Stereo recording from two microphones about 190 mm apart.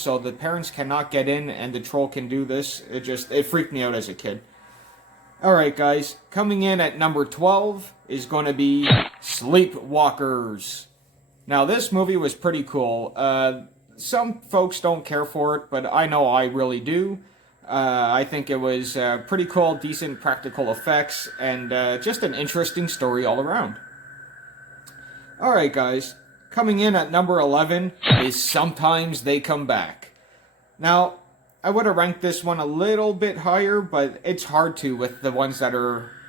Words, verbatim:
so the parents cannot get in and the troll can do this. It just, it freaked me out as a kid. Alright guys, coming in at number twelve is going to be Sleepwalkers. Now this movie was pretty cool. Uh, some folks don't care for it, but I know I really do. Uh, I think it was uh, pretty cool, decent practical effects, and uh, just an interesting story all around. Alright guys, coming in at number eleven is Sometimes They Come Back. Now, I would have ranked this one a little bit higher, but it's hard to with the ones that are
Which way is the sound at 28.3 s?
30° right (ahead or behind).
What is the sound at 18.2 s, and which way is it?
Speech, 30° right (ahead or behind).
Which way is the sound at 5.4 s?
30° right (ahead or behind).